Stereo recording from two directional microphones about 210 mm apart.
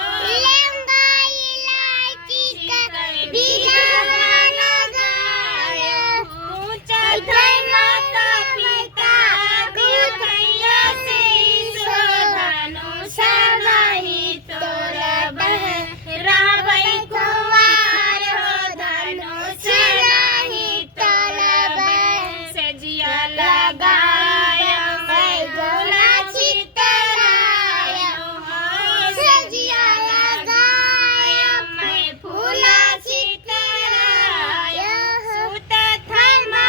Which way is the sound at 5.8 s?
45° right (ahead or behind).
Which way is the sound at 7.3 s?
45° right (ahead or behind).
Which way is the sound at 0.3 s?
40° right (ahead or behind).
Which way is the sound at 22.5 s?
20° right (ahead or behind).